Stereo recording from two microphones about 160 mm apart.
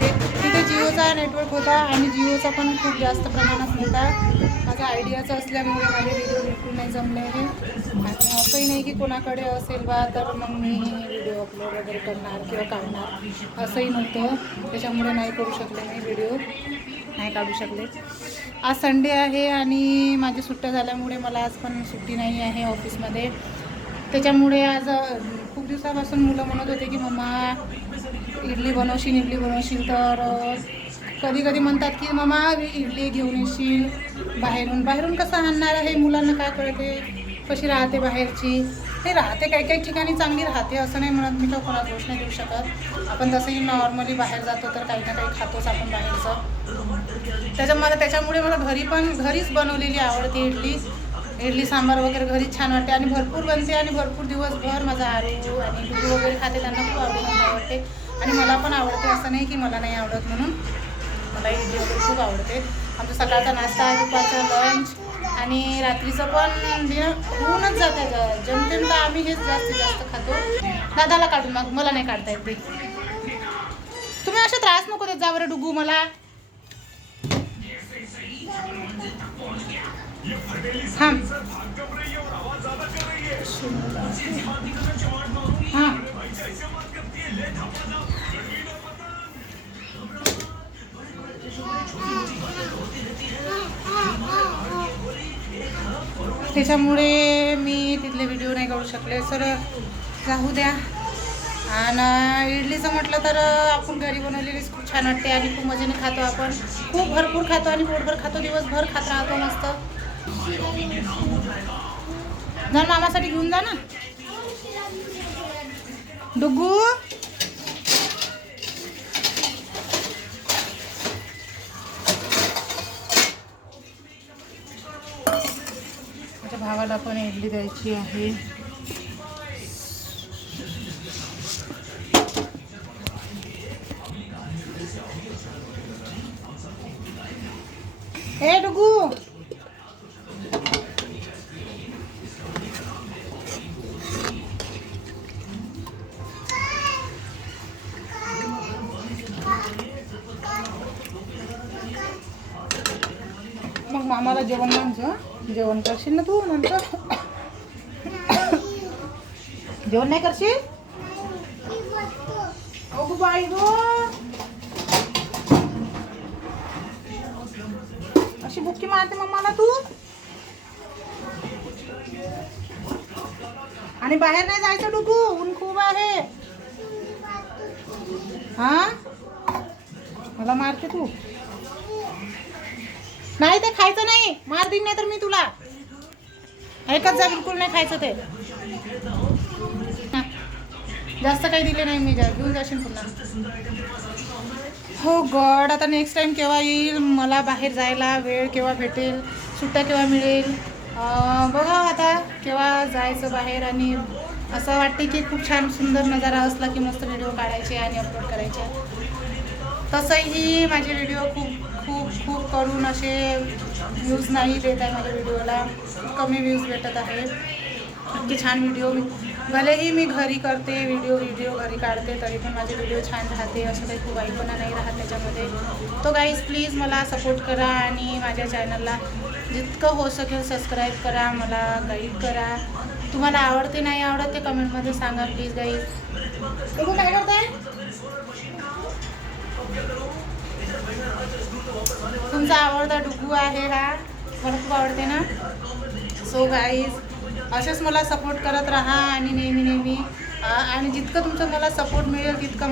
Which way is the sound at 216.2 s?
5° right (ahead or behind).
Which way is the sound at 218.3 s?
5° right (ahead or behind).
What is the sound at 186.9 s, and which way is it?
A woman's voice, 20° right (ahead or behind).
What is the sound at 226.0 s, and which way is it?
Speech, 5° right (ahead or behind).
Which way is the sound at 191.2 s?
5° right (ahead or behind).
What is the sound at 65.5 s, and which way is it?
A woman's voice, centre (ahead or behind).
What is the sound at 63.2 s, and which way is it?
A woman's voice, centre (ahead or behind).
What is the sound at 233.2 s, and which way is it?
Speech, centre (ahead or behind).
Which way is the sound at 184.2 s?
Centre (ahead or behind).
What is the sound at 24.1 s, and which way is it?
A woman's voice, 5° right (ahead or behind).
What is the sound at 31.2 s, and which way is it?
A woman's voice, centre (ahead or behind).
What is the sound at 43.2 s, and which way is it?
A woman's voice, centre (ahead or behind).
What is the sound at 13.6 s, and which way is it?
Speech, centre (ahead or behind).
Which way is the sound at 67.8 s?
Centre (ahead or behind).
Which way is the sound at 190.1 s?
Centre (ahead or behind).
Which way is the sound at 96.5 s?
Centre (ahead or behind).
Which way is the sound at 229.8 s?
5° right (ahead or behind).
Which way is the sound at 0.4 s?
Centre (ahead or behind).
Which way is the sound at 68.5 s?
15° right (ahead or behind).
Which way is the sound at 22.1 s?
Centre (ahead or behind).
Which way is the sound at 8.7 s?
Centre (ahead or behind).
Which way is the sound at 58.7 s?
Centre (ahead or behind).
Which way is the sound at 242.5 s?
Centre (ahead or behind).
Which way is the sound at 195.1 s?
10° right (ahead or behind).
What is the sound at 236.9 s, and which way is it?
Speech, 25° left (ahead or behind).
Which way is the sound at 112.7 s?
Centre (ahead or behind).